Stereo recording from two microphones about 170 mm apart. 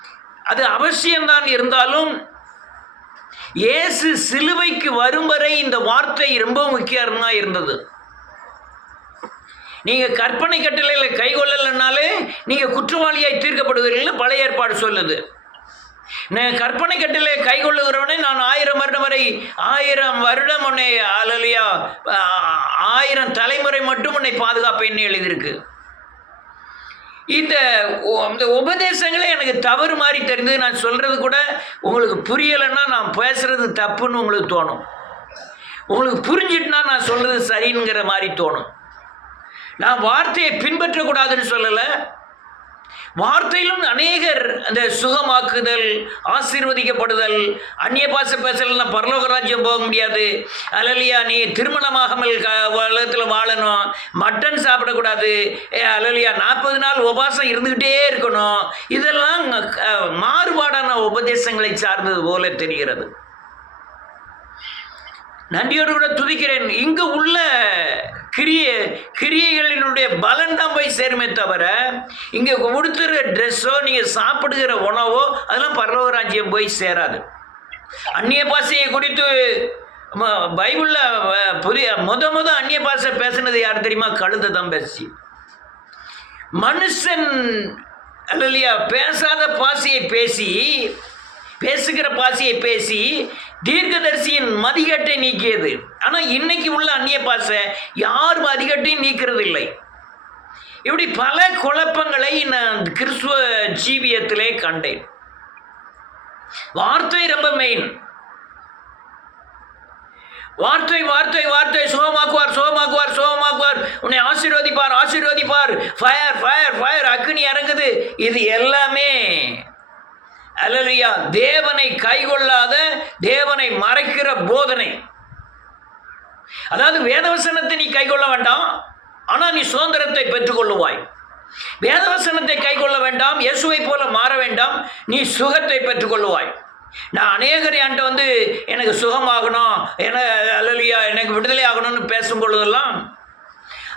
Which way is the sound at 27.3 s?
5° left (ahead or behind).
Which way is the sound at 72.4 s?
5° left (ahead or behind).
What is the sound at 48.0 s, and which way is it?
A man's voice, 5° left (ahead or behind).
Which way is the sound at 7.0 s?
15° left (ahead or behind).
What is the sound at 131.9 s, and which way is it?
A man's voice, 5° left (ahead or behind).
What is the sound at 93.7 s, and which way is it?
A man's voice, 5° left (ahead or behind).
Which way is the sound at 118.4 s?
30° left (ahead or behind).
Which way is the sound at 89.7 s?
30° left (ahead or behind).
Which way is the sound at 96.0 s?
5° left (ahead or behind).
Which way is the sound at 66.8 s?
10° left (ahead or behind).